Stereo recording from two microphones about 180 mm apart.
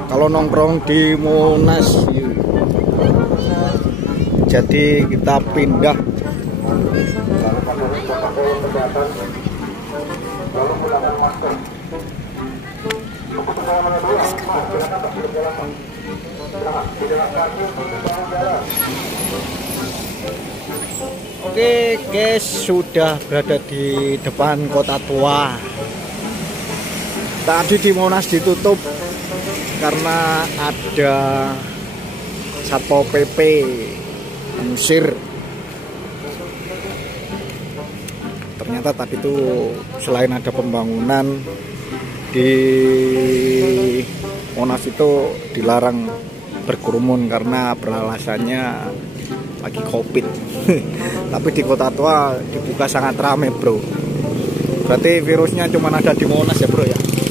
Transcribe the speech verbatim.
kalau nongkrong di Monas. Jadi kita pindah. Oke guys, sudah berada di depan Kota Tua. Tadi di Monas ditutup karena ada Satpol P P mengusir. Ternyata tadi itu selain ada pembangunan di Monas itu dilarang berkerumun karena beralasannya lagi Covid. Tapi di Kota Tua dibuka sangat ramai bro. Berarti virusnya cuma ada di Monas ya bro ya.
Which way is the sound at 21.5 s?
Centre (ahead or behind).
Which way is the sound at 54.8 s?
15° right (ahead or behind).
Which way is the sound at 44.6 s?
15° right (ahead or behind).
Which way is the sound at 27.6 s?
20° right (ahead or behind).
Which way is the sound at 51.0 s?
15° right (ahead or behind).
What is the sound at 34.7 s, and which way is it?
Speech, 25° right (ahead or behind).